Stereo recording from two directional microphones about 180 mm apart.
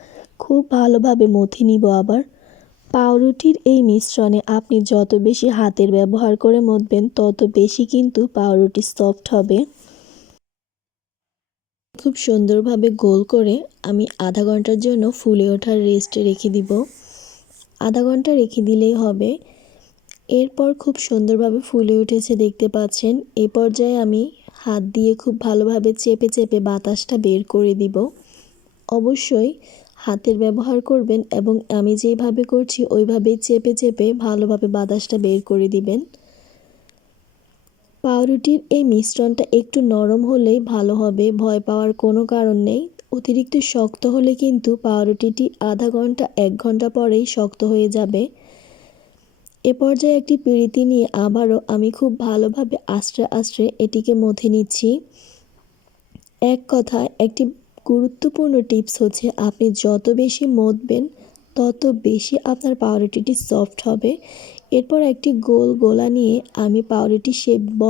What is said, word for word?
খুব ভালোভাবে মথে নিব। আবার পাউরুটির এই মিশ্রণে আপনি যত বেশি হাতের ব্যবহার করে মথবেন তত বেশি কিন্তু পাউরুটি সফট হবে। খুব সুন্দরভাবে গোল করে আমি আধা ঘন্টার জন্য ফুলে ওঠার রেস্টে রেখে দিব। আধা ঘন্টা রেখে দিলেই হবে। এরপর খুব সুন্দরভাবে ফুলে উঠেছে দেখতে পাচ্ছেন। এই পর্যায়ে আমি হাত দিয়ে খুব ভালোভাবে চেপে চেপে বাতাসটা বের করে দিব। অবশ্যই হাতের ব্যবহার করবেন এবং আমি যেভাবে করছি ওইভাবেই চেপে চেপে ভালোভাবে বাতাসটা বের করে দিবেন। পাউরুটির এই মিশ্রণটা একটু নরম হলেই ভালো হবে, ভয় পাওয়ার কোনো কারণ নেই। অতিরিক্ত শক্ত হলে কিন্তু পাউরুটিটি আধা ঘন্টা এক ঘন্টা পরেই শক্ত হয়ে যাবে। এ পর্যায়ে একটি পিঁড়িতি নিয়ে আবারও আমি খুব ভালোভাবে আস্তে আস্তে এটিকে মথে নিচ্ছি। এক কথায় একটি গুরুত্বপূর্ণ টিপস হচ্ছে আপনি যত বেশি মথবেন তত বেশি আপনার পাউরুটিটি সফট হবে। এরপর একটি গোল গোলা নিয়ে আমি পাউরুটি শেপ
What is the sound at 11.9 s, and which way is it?
Speech, 20° left (ahead or behind).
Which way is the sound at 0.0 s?
40° left (ahead or behind).